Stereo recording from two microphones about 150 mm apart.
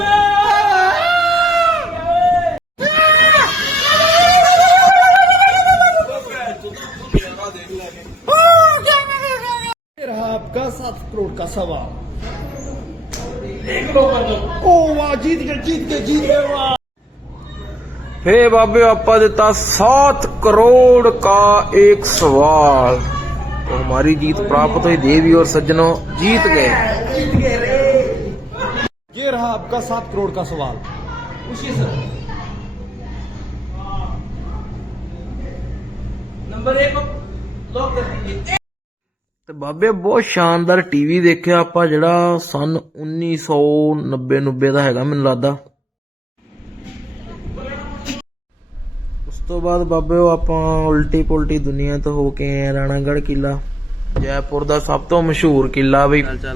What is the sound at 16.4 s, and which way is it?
Speech, centre (ahead or behind).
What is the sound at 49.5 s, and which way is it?
Speech, 15° right (ahead or behind).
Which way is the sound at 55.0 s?
Centre (ahead or behind).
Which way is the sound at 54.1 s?
Centre (ahead or behind).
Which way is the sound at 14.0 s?
20° right (ahead or behind).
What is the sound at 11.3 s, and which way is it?
A woman's voice, 35° right (ahead or behind).